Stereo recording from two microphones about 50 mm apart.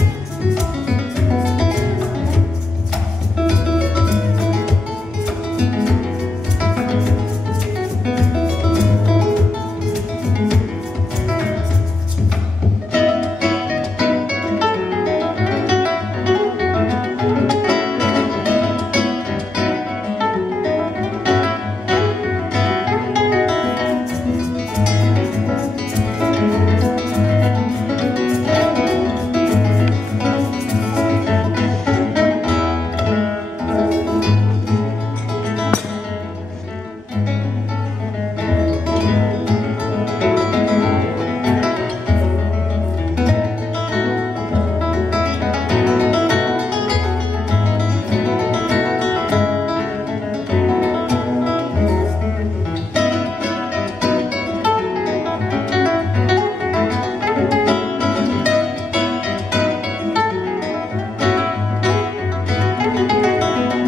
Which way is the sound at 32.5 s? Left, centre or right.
Centre.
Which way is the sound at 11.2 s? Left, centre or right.
Centre.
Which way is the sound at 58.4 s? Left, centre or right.
Right.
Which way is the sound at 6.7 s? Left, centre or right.
Centre.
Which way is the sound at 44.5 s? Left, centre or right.
Right.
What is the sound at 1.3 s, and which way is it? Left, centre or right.
Music, centre.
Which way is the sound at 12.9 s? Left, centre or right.
Centre.